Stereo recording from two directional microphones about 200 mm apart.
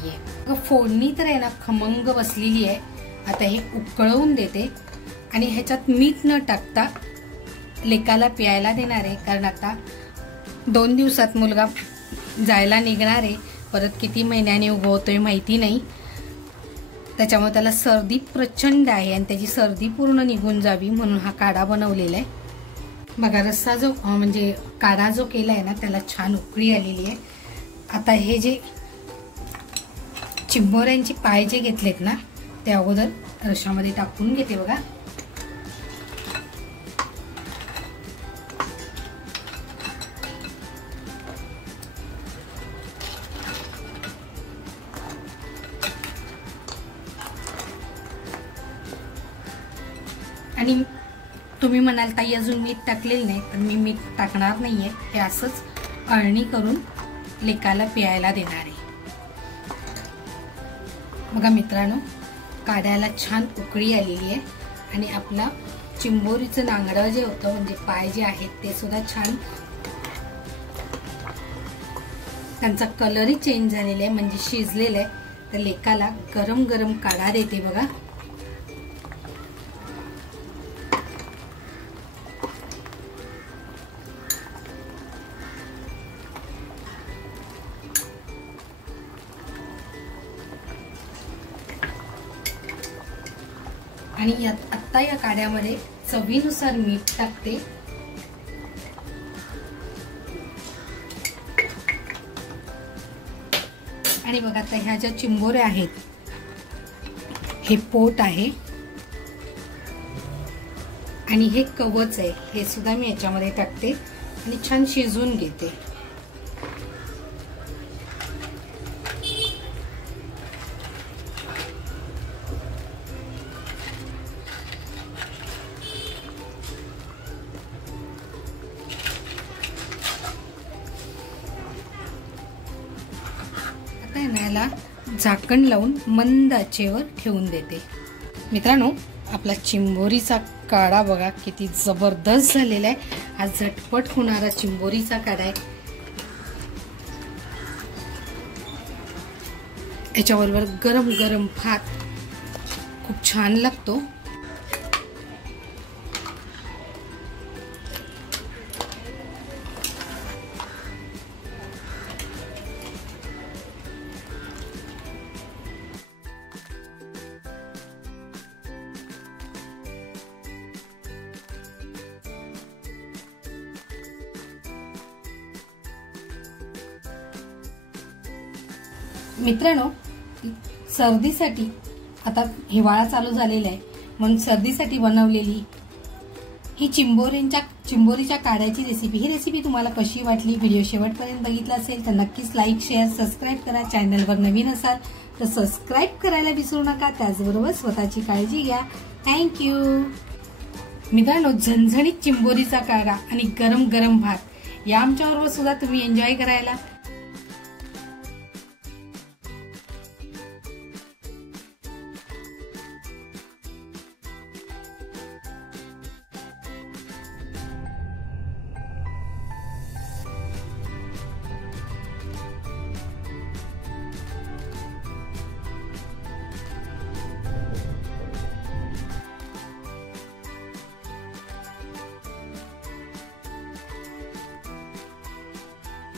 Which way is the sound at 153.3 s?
45° right (ahead or behind).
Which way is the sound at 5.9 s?
40° left (ahead or behind).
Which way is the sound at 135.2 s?
50° left (ahead or behind).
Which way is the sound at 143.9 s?
45° right (ahead or behind).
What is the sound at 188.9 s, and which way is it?
A woman's voice, 20° left (ahead or behind).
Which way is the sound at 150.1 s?
35° right (ahead or behind).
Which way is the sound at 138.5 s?
35° right (ahead or behind).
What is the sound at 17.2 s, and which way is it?
A woman's voice, 55° left (ahead or behind).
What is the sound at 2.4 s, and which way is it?
A woman's voice, 60° left (ahead or behind).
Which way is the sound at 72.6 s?
60° left (ahead or behind).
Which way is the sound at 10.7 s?
50° left (ahead or behind).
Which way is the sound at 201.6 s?
40° left (ahead or behind).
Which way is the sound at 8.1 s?
50° left (ahead or behind).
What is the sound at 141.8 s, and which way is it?
A woman's voice, 30° right (ahead or behind).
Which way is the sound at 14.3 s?
55° left (ahead or behind).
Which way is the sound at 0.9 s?
60° left (ahead or behind).